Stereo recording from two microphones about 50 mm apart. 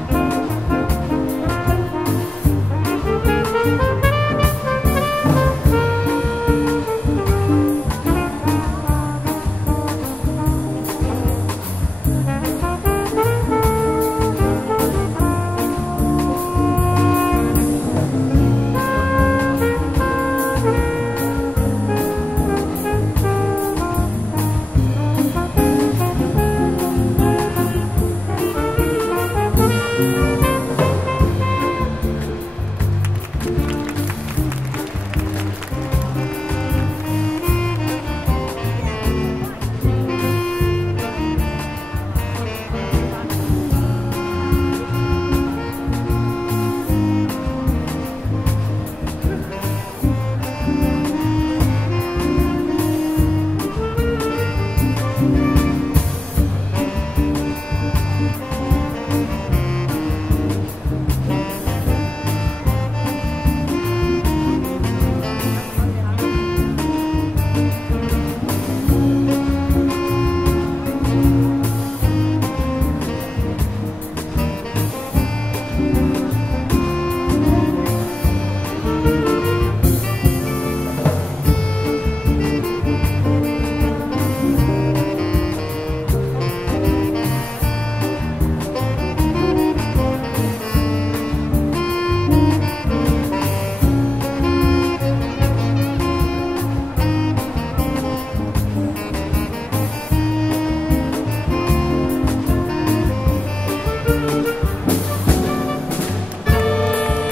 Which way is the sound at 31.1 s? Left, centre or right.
Centre.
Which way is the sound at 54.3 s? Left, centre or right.
Centre.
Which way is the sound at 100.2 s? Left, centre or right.
Centre.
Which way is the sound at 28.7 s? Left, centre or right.
Left.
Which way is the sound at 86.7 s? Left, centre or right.
Centre.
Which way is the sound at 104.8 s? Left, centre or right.
Left.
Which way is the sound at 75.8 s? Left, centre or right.
Centre.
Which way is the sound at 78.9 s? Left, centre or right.
Centre.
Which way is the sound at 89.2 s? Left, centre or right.
Centre.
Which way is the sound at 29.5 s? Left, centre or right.
Left.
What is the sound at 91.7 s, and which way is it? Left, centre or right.
Music, left.